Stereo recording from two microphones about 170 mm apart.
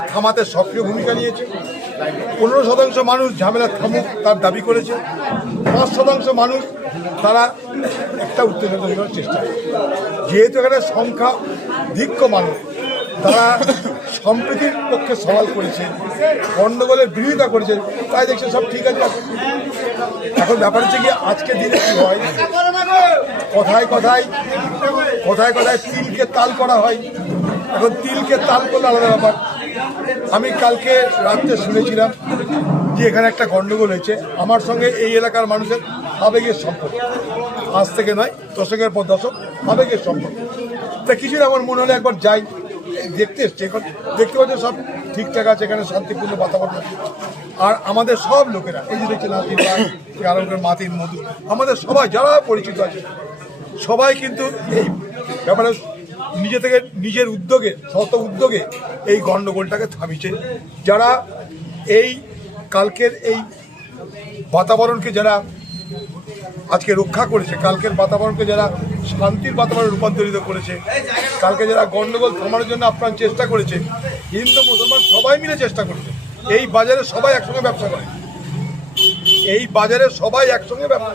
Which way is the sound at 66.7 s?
5° left (ahead or behind).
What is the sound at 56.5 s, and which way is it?
A man's voice, 10° left (ahead or behind).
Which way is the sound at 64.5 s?
5° left (ahead or behind).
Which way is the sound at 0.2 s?
10° left (ahead or behind).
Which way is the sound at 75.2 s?
10° left (ahead or behind).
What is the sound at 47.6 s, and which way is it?
A man's voice, 10° left (ahead or behind).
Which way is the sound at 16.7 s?
20° left (ahead or behind).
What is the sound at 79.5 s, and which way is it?
A man's voice, 5° left (ahead or behind).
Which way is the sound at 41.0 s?
15° left (ahead or behind).